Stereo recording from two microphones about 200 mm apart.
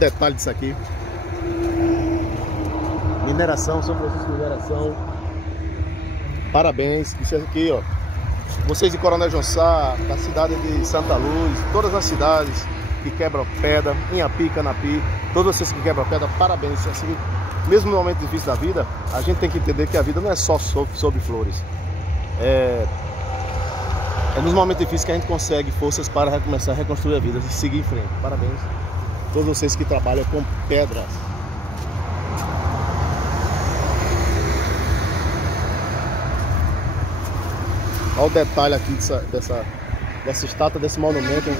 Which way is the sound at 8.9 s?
5° right (ahead or behind).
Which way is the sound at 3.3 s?
20° left (ahead or behind).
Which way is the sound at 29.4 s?
45° right (ahead or behind).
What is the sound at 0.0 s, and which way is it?
Speech, 45° left (ahead or behind).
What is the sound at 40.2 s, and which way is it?
Speech, 5° right (ahead or behind).